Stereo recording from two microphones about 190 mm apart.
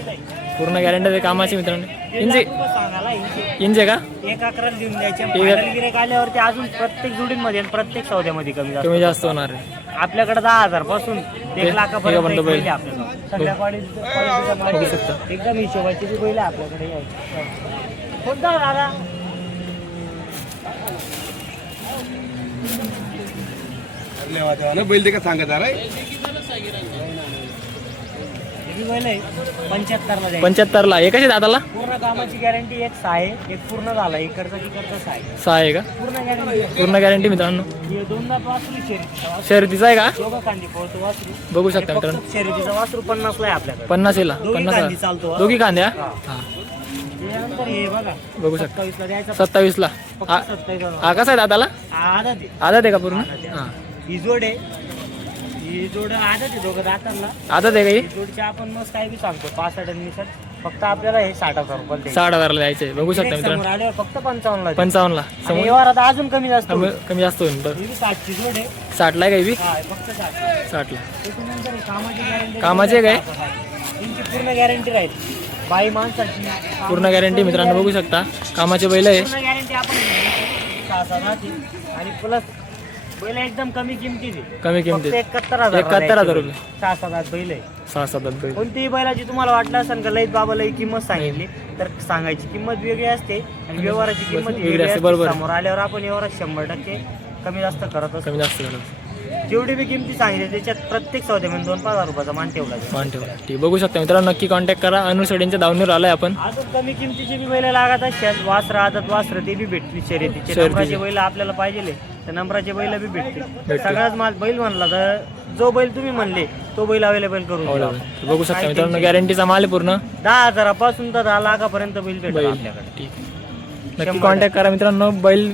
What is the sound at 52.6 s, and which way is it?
A man's voice, 10° right (ahead or behind).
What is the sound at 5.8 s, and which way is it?
A man's voice, 35° right (ahead or behind).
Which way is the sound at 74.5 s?
40° right (ahead or behind).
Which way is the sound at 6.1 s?
15° right (ahead or behind).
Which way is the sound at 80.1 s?
40° right (ahead or behind).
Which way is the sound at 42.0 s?
25° right (ahead or behind).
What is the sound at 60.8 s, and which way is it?
A man's voice, 15° right (ahead or behind).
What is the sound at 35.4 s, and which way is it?
Speech, 5° right (ahead or behind).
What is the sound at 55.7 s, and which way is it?
Speech, 60° right (ahead or behind).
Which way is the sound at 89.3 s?
5° right (ahead or behind).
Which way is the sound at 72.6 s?
Centre (ahead or behind).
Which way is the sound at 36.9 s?
5° right (ahead or behind).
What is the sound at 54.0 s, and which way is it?
Speech, 60° right (ahead or behind).